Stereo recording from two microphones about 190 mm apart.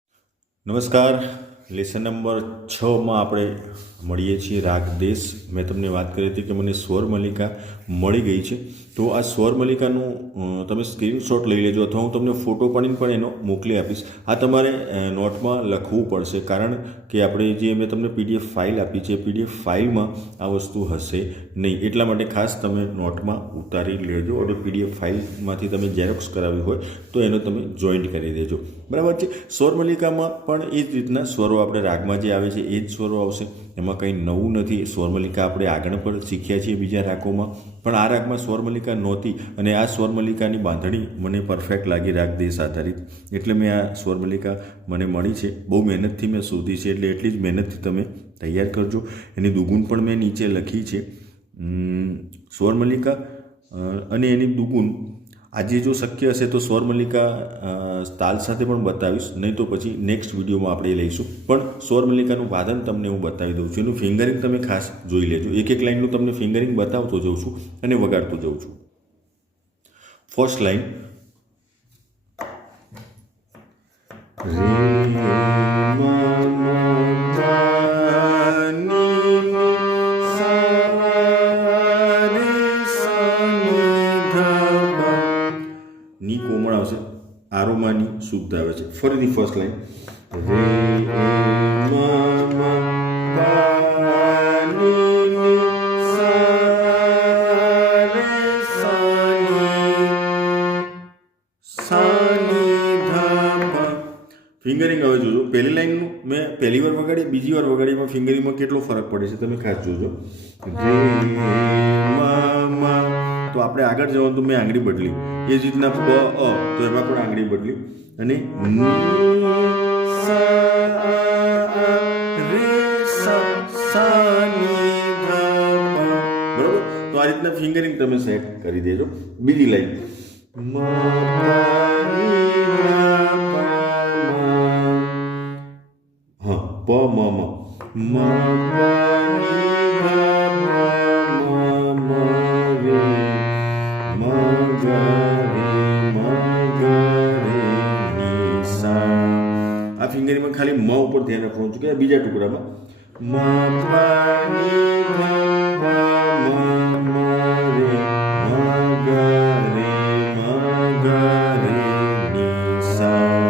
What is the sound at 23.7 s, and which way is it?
A man's voice, 45° right (ahead or behind).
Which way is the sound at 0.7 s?
35° right (ahead or behind).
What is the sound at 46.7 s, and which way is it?
A man's voice, 55° right (ahead or behind).